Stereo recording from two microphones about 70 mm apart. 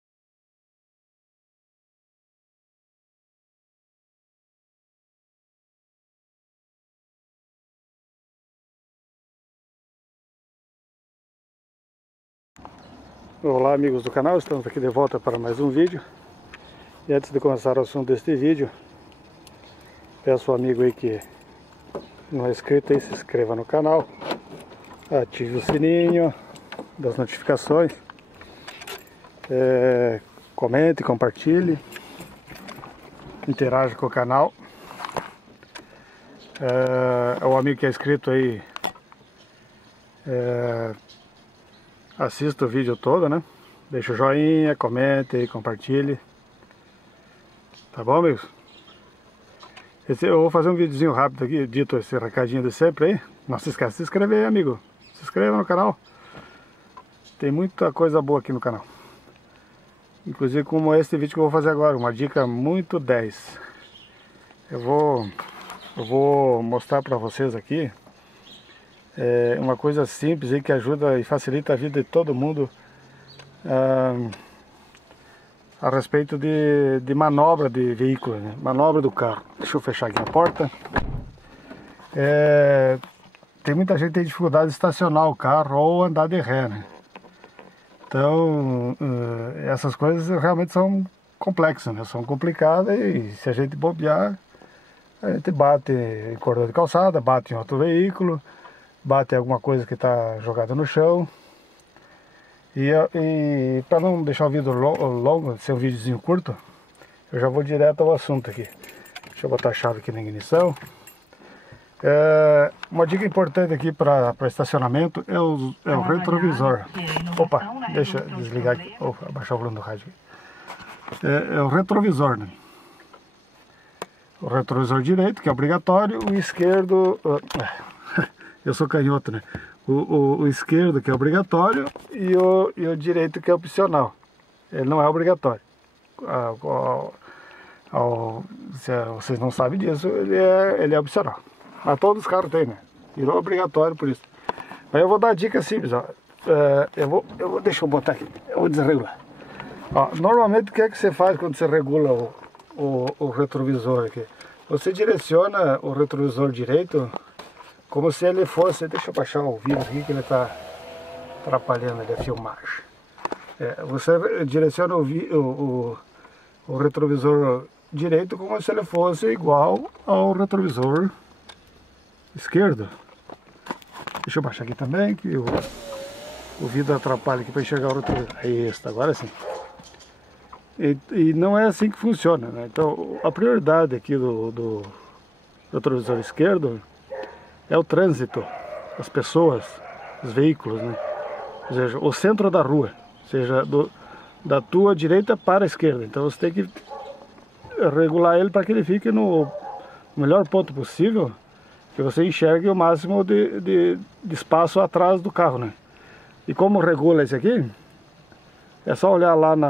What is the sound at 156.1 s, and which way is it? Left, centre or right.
Speech, right.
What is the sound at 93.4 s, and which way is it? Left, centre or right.
Speech, left.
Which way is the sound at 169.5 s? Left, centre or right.
Right.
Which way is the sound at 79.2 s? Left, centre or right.
Right.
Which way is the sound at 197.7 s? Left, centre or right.
Centre.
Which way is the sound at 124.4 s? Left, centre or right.
Right.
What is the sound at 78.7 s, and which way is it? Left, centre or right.
Speech, right.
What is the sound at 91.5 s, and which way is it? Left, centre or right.
Speech, right.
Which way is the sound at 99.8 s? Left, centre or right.
Left.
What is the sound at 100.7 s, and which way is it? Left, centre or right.
Speech, left.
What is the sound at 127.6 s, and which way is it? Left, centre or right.
Speech, right.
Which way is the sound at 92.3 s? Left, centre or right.
Left.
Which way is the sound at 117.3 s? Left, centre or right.
Left.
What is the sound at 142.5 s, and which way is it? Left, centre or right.
Speech, centre.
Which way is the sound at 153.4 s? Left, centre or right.
Right.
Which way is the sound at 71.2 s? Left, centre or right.
Centre.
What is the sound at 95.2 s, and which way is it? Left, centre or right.
Speech, left.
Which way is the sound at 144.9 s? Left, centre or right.
Centre.